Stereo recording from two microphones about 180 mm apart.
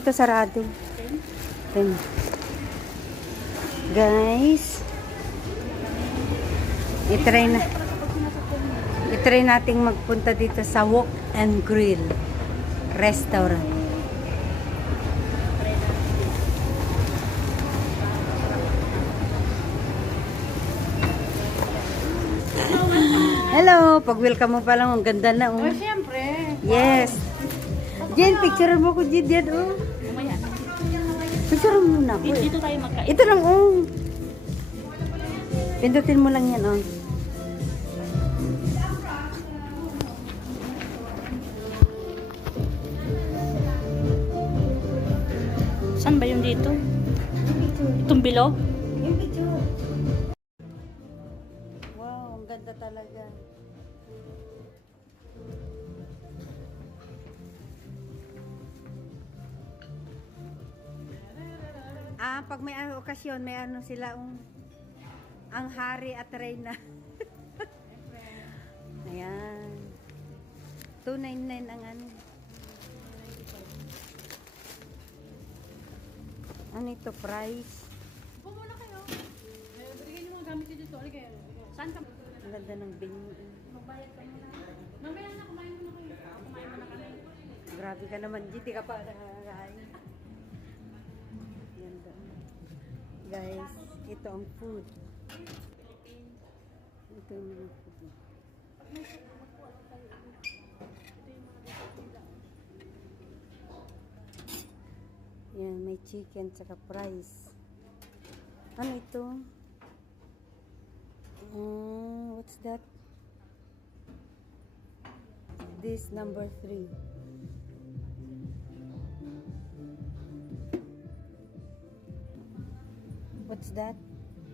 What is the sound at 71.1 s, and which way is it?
A woman's voice, centre (ahead or behind).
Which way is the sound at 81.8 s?
5° left (ahead or behind).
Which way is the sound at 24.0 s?
5° left (ahead or behind).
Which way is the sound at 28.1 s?
10° left (ahead or behind).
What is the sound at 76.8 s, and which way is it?
A woman's voice, 5° left (ahead or behind).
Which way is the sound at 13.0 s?
5° left (ahead or behind).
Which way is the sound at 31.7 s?
Centre (ahead or behind).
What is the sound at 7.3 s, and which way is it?
A woman's voice, centre (ahead or behind).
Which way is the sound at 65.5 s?
10° left (ahead or behind).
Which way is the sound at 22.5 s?
15° right (ahead or behind).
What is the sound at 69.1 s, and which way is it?
A woman's voice, 5° left (ahead or behind).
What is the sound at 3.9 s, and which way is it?
A woman's voice, 10° left (ahead or behind).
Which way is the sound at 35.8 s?
5° left (ahead or behind).